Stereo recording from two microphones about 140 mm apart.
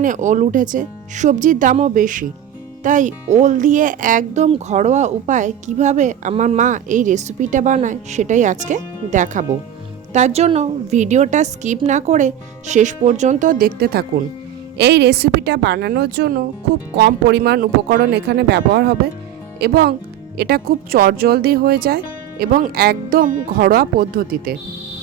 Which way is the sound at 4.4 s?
50° right (ahead or behind).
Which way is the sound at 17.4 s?
90° right.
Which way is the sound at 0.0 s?
65° right (ahead or behind).